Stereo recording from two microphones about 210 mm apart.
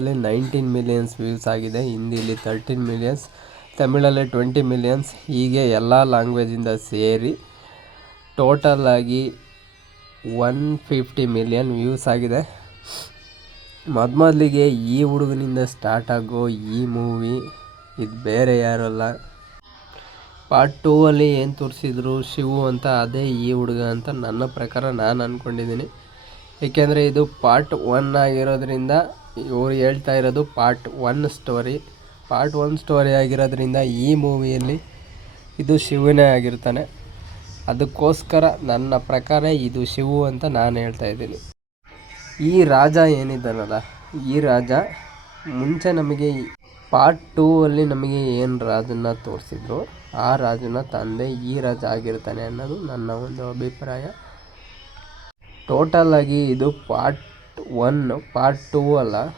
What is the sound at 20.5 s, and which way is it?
Speech, 25° right (ahead or behind).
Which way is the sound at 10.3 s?
20° right (ahead or behind).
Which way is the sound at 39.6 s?
30° right (ahead or behind).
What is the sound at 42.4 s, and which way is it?
Speech, 20° right (ahead or behind).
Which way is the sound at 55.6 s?
20° right (ahead or behind).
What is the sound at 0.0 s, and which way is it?
Speech, 30° right (ahead or behind).